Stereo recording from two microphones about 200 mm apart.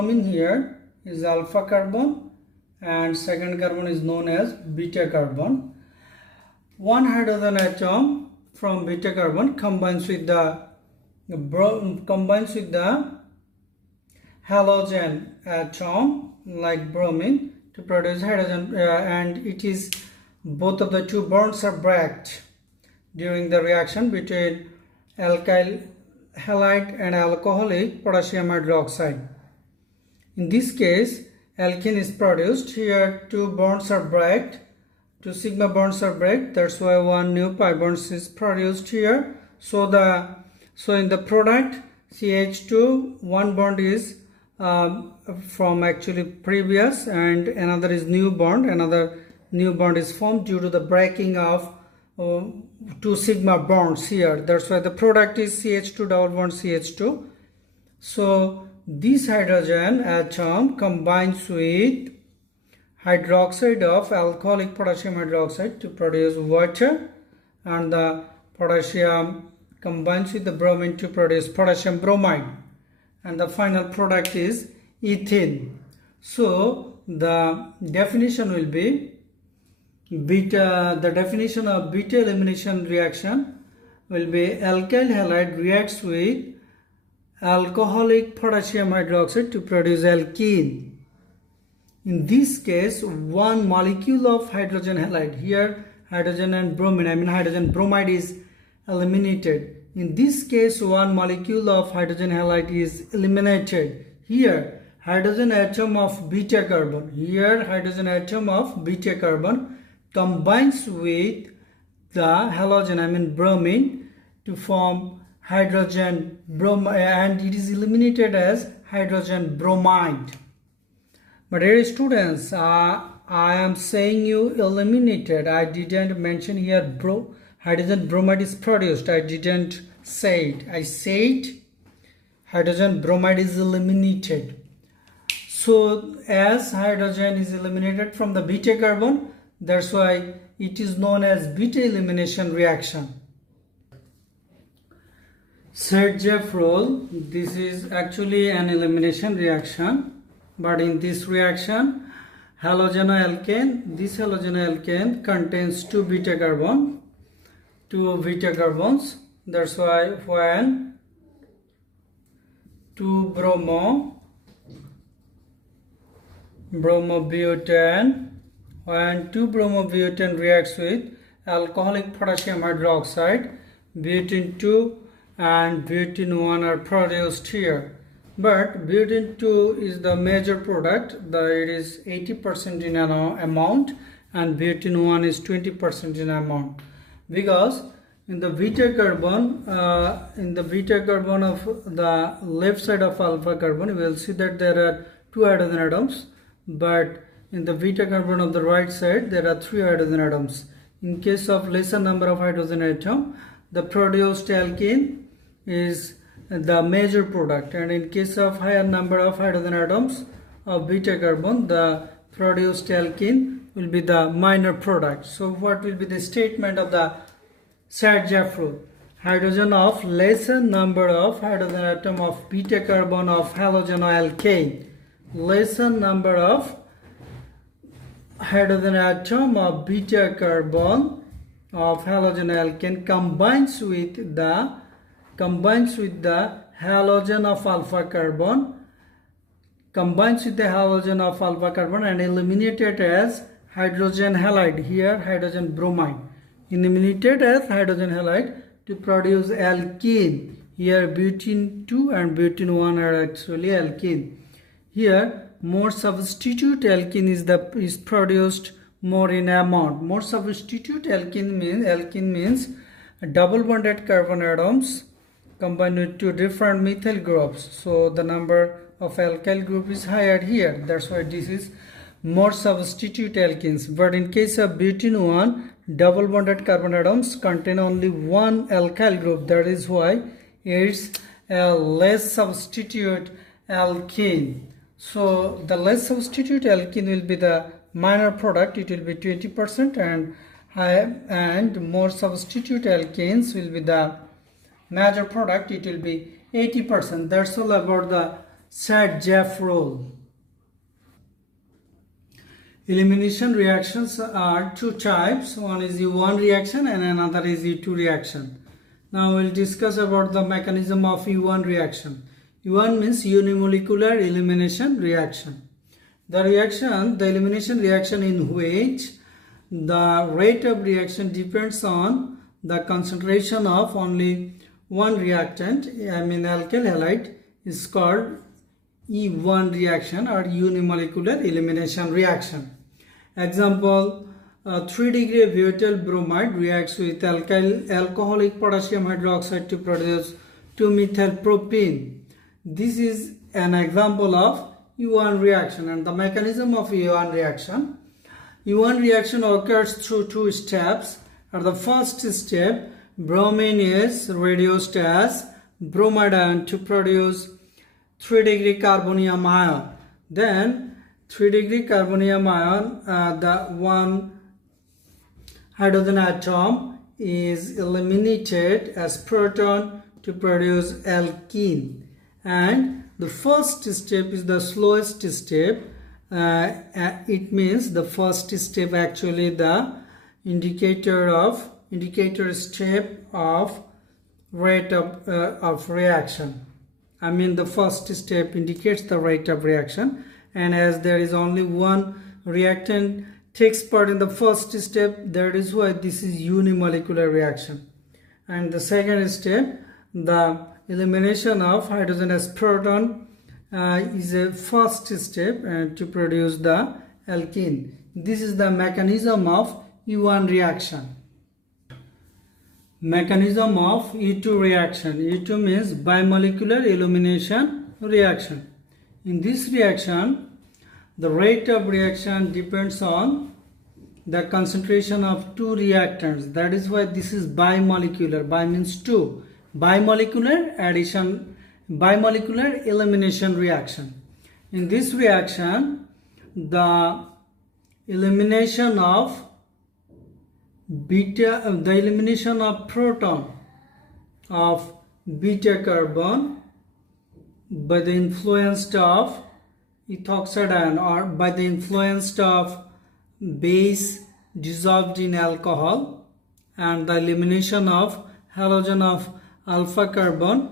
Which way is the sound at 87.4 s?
55° left (ahead or behind).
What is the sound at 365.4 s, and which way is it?
Speech, 60° left (ahead or behind).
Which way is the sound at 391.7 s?
65° left (ahead or behind).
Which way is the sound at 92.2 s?
55° left (ahead or behind).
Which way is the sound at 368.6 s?
60° left (ahead or behind).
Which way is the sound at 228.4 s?
60° left (ahead or behind).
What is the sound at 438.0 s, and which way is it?
Speech, 65° left (ahead or behind).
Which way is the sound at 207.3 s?
60° left (ahead or behind).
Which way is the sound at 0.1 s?
55° left (ahead or behind).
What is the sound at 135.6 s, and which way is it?
Speech, 65° left (ahead or behind).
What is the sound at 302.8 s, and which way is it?
Speech, 55° left (ahead or behind).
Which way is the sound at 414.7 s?
55° left (ahead or behind).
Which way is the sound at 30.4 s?
60° left (ahead or behind).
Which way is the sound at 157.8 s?
60° left (ahead or behind).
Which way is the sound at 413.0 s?
55° left (ahead or behind).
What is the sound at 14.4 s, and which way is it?
Speech, 55° left (ahead or behind).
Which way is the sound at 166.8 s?
65° left (ahead or behind).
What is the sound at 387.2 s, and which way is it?
Speech, 60° left (ahead or behind).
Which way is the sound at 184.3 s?
60° left (ahead or behind).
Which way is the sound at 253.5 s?
55° left (ahead or behind).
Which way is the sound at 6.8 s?
60° left (ahead or behind).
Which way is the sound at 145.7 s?
50° left (ahead or behind).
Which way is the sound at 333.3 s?
65° left (ahead or behind).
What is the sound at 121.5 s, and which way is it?
Speech, 60° left (ahead or behind).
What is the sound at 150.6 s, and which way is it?
Speech, 65° left (ahead or behind).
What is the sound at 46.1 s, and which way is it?
Speech, 60° left (ahead or behind).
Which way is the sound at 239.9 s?
55° left (ahead or behind).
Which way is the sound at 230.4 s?
55° left (ahead or behind).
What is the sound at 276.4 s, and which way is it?
Speech, 55° left (ahead or behind).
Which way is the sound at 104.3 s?
50° left (ahead or behind).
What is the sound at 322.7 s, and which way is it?
A man's voice, 70° left (ahead or behind).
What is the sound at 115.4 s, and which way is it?
Speech, 65° left (ahead or behind).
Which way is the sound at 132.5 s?
60° left (ahead or behind).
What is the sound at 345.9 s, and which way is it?
Speech, 65° left (ahead or behind).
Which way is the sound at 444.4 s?
60° left (ahead or behind).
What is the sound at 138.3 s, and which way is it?
Speech, 65° left (ahead or behind).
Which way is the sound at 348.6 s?
65° left (ahead or behind).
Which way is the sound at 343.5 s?
65° left (ahead or behind).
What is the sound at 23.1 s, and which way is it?
Speech, 60° left (ahead or behind).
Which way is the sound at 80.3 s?
45° left (ahead or behind).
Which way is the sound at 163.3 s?
60° left (ahead or behind).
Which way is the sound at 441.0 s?
60° left (ahead or behind).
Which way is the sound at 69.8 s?
60° left (ahead or behind).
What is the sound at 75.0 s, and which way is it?
Speech, 65° left (ahead or behind).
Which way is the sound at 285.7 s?
55° left (ahead or behind).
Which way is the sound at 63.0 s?
60° left (ahead or behind).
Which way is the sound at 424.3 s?
60° left (ahead or behind).